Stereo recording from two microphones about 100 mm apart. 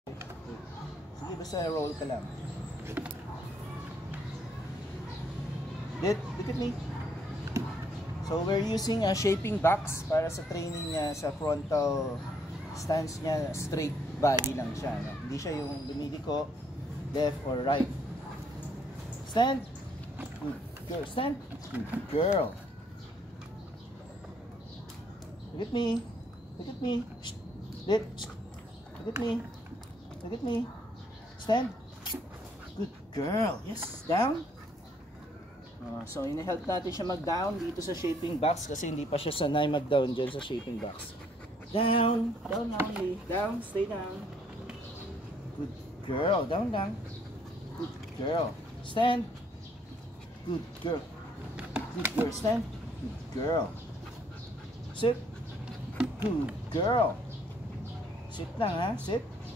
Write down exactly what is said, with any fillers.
Sige, basta roll ka lang. Dit, dikit ni. So we're using a shaping box para sa training niya sa frontal stance niya, straight body lang siya. No? Hindi siya yung lumiliko left or right. Stand. Good girl. Stand. Good girl. Look at me. Look at me. Dit. Look at me. Look at me. Stand. Good girl. Yes. Down. Uh, so, ini-help natin siya mag-down dito sa shaping box kasi hindi pa siya sanay mag-down dyan sa shaping box. Down. Down only. Down. Stay down. Good girl. Down, down. Good girl. Stand. Good girl. Good girl. Stand. Good girl. Sit. Good girl. Sit lang ha. Sit.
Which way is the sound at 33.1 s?
35° left (ahead or behind).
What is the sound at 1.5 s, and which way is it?
A woman's voice, 35° left (ahead or behind).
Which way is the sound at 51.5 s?
15° right (ahead or behind).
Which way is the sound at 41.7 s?
60° left (ahead or behind).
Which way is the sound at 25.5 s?
50° left (ahead or behind).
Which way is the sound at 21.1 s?
60° left (ahead or behind).